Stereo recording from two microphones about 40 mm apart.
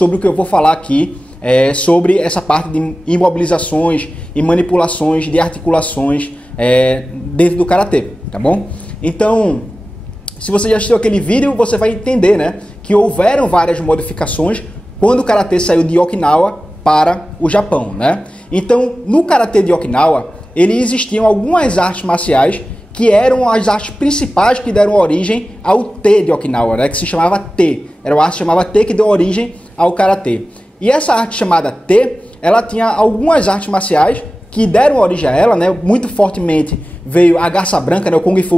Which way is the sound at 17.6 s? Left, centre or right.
Left.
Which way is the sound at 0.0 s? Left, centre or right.
Left.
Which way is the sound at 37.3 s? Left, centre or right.
Left.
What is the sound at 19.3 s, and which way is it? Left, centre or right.
A man's voice, left.